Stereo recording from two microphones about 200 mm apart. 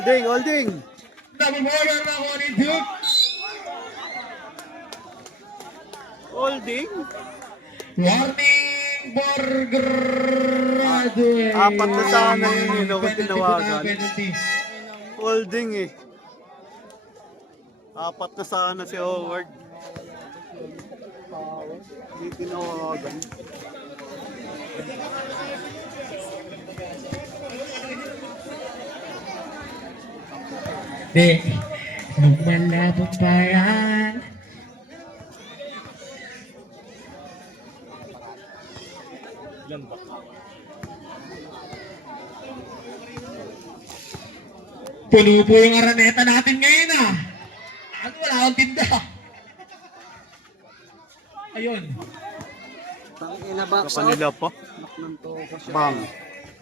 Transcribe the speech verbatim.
Holding, holding. Nabumolan na ako ni Duke. Holding. Warning for graduate. Apat na sana yun yun ako tinawagan. Holding eh. Apat na sana si Howard. Hindi tinawagan. Di, malabot pa yan. Ilan ba? Puno po yung araneta natin ngayon ah. Ano, wala akong tinda. Ayun. Tangina ba? Sa kanila pa? Bang.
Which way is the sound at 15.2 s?
10° left (ahead or behind).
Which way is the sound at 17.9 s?
20° left (ahead or behind).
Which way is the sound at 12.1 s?
5° left (ahead or behind).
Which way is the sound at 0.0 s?
10° left (ahead or behind).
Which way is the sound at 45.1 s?
40° left (ahead or behind).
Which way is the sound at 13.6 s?
40° left (ahead or behind).